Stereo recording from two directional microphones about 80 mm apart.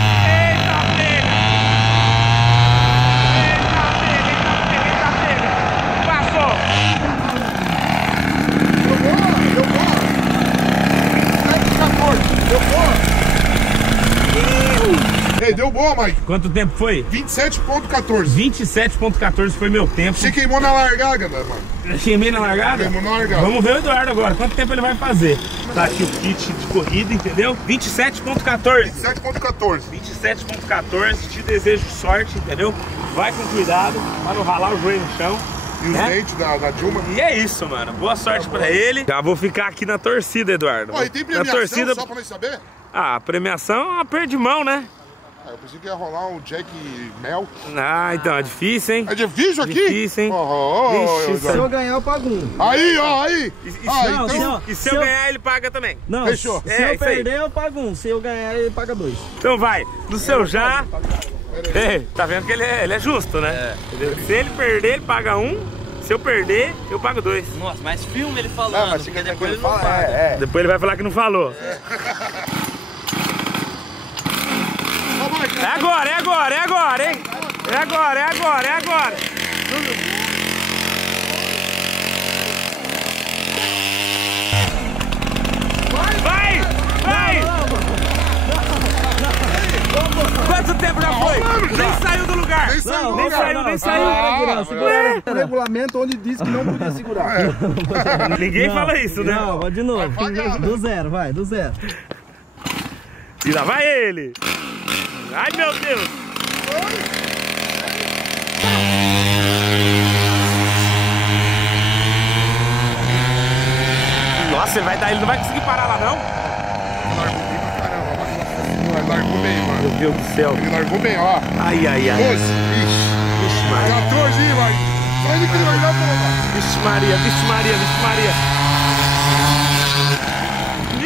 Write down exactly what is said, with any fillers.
Ei, deu boa, Mike. Quanto tempo foi? vinte e sete ponto quatorze. vinte e sete ponto quatorze foi meu tempo. Você queimou na largada, mano. Queimei na largada? Queimou na largada. Vamos ver o Eduardo agora. Quanto tempo ele vai fazer? Tá aqui o kit de corrida, entendeu? vinte e sete ponto quatorze. vinte e sete ponto quatorze. vinte e sete ponto quatorze. Te desejo sorte, entendeu? Vai com cuidado para não ralar o joelho no chão. E os é? dentes da, da Dilma. E é isso, mano. Boa sorte tá pra ele. Já vou ficar aqui na torcida, Eduardo. Ó, e tem premiação na torcida... só pra nós saber? Ah, a premiação é uma perda de mão, né? Ah, eu pensei que ia rolar um Jack Mel. Ah, então, é difícil, hein? É difícil aqui? Difícil, hein? Oh, oh, Ixi, se eu ganhar, eu pago um. Aí, ó, aí. E, e, ah, não, então... se, eu, e se, se eu ganhar, ele paga também. Não, fechou. Se é, eu perder, aí. eu pago um. Se eu ganhar, ele paga dois. Então vai, no seu já... Ei, tá vendo que ele é, ele é justo, né? É. Se ele perder, ele paga um. Se eu perder, eu pago dois. Nossa, mas filme ele falando, não, mas porque depois ele não fala. É, é. Depois ele vai falar que não falou. É, é agora, é agora, é agora, hein? É agora, é agora, é agora. Vai, vai! Quanto tempo já foi? Nem saiu do lugar. Nem saiu, não, nem não, saiu, não, nem saiu. Ah, ah, o regulamento onde diz que não podia segurar. É. Ninguém não, fala isso, né? Não, vai de novo. Vai, do zero, vai, do zero. E lá vai ele. Ai, meu Deus. Nossa, ele vai dar, ele não vai conseguir parar lá, não? Ele largou bem, mano. Meu Deus do céu. Ele largou bem, ó. Ai, ai, ai. doze. Ixi. Ixi, Maria. quatorze, vai. Só ele que ele vai dar pra lá. Vixe Maria, vixe Maria, vixe Maria.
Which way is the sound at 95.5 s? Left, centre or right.
Centre.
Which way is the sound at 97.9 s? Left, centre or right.
Right.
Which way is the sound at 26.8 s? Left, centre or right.
Centre.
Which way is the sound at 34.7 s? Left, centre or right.
Right.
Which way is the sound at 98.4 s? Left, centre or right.
Centre.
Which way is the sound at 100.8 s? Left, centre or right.
Centre.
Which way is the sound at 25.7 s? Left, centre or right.
Centre.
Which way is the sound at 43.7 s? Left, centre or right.
Centre.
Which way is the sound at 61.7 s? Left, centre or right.
Centre.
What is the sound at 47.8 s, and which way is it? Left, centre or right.
Speech, centre.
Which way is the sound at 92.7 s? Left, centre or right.
Right.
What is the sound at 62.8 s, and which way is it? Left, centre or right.
Speech, centre.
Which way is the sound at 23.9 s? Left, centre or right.
Left.